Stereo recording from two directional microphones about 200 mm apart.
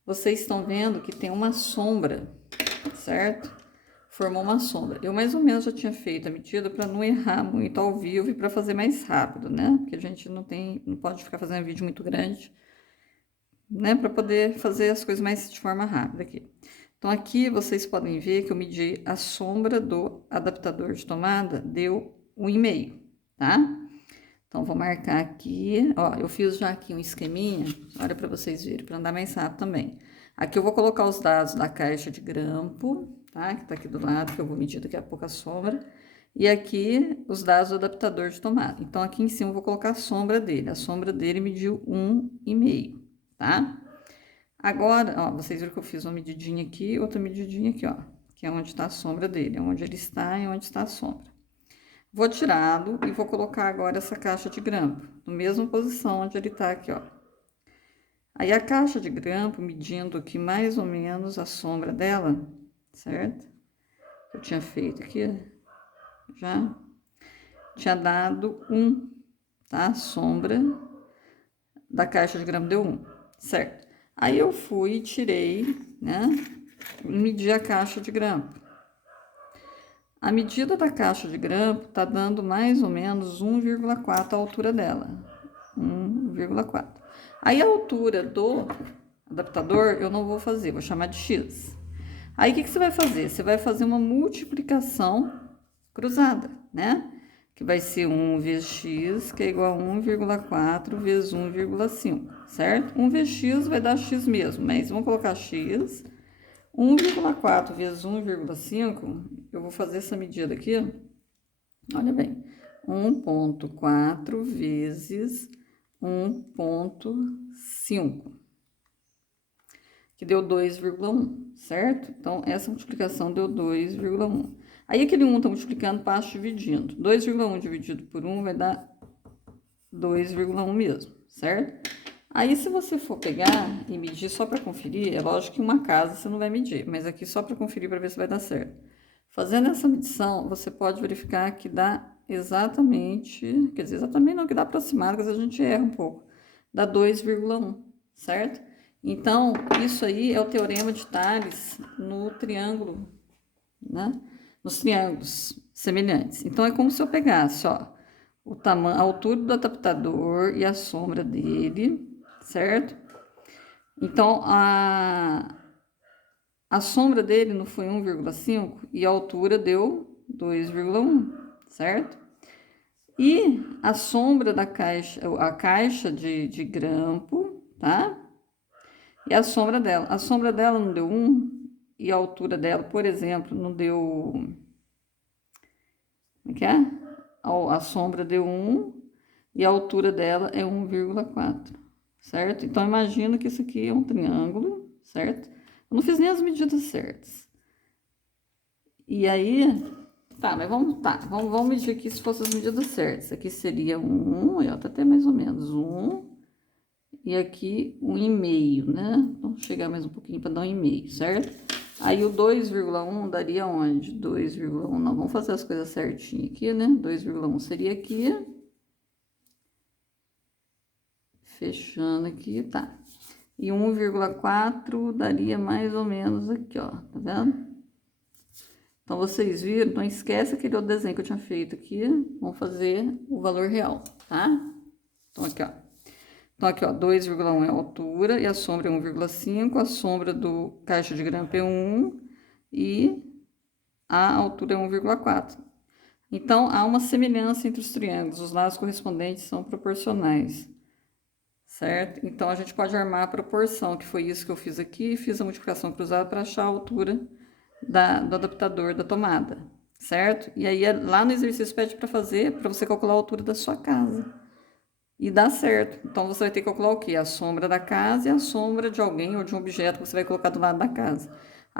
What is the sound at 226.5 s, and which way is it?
Speech, 10° left (ahead or behind).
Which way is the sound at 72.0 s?
50° left (ahead or behind).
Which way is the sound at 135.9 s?
35° left (ahead or behind).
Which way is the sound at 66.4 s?
50° left (ahead or behind).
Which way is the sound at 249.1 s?
40° left (ahead or behind).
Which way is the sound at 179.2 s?
40° left (ahead or behind).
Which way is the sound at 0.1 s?
45° left (ahead or behind).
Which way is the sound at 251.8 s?
50° left (ahead or behind).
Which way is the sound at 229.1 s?
10° left (ahead or behind).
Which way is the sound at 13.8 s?
45° left (ahead or behind).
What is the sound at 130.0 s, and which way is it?
Speech, 40° left (ahead or behind).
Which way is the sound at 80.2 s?
45° left (ahead or behind).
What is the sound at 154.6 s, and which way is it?
Speech, 30° left (ahead or behind).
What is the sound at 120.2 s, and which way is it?
Speech, 45° left (ahead or behind).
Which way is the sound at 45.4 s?
50° left (ahead or behind).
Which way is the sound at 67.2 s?
50° left (ahead or behind).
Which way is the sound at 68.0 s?
50° left (ahead or behind).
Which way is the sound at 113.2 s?
50° left (ahead or behind).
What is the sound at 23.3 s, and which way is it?
Speech, 45° left (ahead or behind).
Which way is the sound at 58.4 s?
45° left (ahead or behind).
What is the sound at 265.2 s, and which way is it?
Speech, 50° left (ahead or behind).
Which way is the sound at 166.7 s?
45° left (ahead or behind).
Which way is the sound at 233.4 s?
45° left (ahead or behind).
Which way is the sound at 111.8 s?
40° left (ahead or behind).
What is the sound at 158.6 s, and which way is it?
Speech, 45° left (ahead or behind).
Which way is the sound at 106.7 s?
35° left (ahead or behind).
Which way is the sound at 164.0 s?
40° left (ahead or behind).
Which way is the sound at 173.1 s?
40° left (ahead or behind).